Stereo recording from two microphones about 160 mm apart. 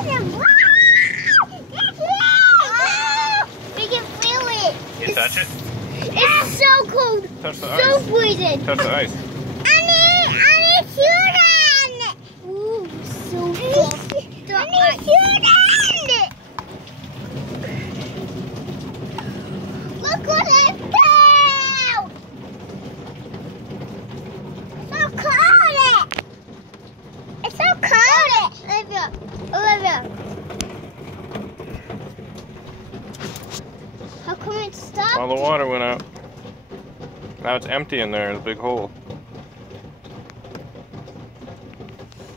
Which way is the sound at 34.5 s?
50° right (ahead or behind).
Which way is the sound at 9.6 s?
65° right (ahead or behind).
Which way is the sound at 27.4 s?
40° right (ahead or behind).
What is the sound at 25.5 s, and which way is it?
Children playing, 35° right (ahead or behind).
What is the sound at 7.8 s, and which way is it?
A child's voice, 55° right (ahead or behind).